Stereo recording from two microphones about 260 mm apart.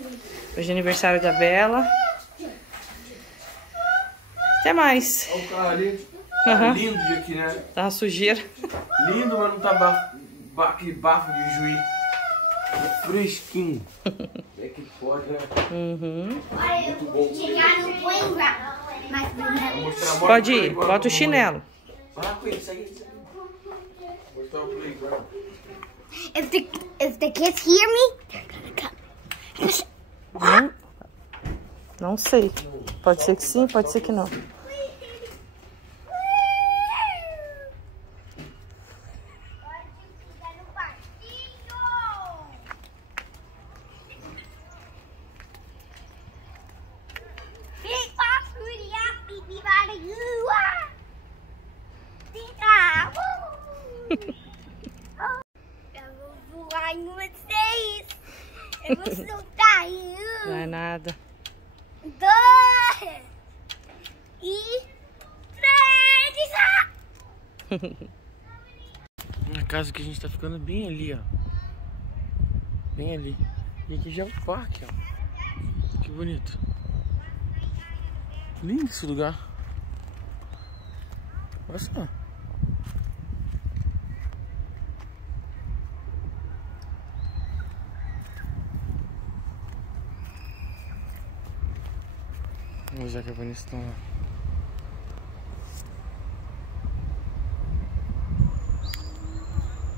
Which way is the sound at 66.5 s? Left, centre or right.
Centre.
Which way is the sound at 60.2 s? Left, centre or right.
Centre.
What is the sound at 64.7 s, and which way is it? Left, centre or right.
Speech, centre.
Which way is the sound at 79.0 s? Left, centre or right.
Centre.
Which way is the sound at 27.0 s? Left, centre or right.
Centre.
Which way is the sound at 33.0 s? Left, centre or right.
Centre.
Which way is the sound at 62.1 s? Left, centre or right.
Centre.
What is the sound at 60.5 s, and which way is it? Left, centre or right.
Speech, centre.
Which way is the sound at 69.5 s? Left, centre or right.
Centre.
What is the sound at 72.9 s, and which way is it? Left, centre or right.
Speech, centre.